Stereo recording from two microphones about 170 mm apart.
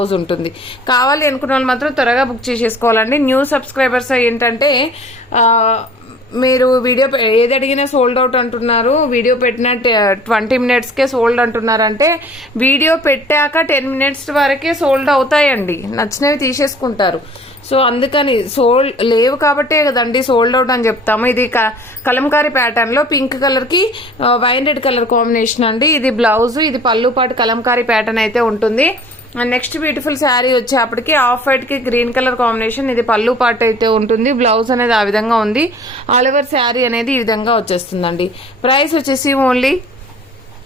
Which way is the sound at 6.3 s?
20° left (ahead or behind).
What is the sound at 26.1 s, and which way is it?
A woman's voice, 5° right (ahead or behind).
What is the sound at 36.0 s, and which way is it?
A woman's voice, 45° right (ahead or behind).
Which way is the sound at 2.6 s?
10° left (ahead or behind).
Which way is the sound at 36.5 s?
25° right (ahead or behind).